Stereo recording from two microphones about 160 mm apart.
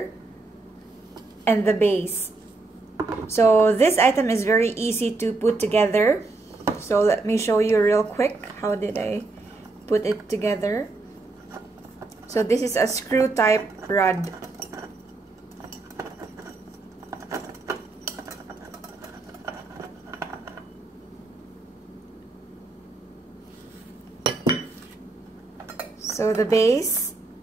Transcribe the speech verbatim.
and the base. So this item is very easy to put together. So let me show you real quick. How did I put it together? So this is a screw type rod. So the base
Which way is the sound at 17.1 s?
20° right (ahead or behind).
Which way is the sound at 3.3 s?
15° left (ahead or behind).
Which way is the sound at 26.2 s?
20° left (ahead or behind).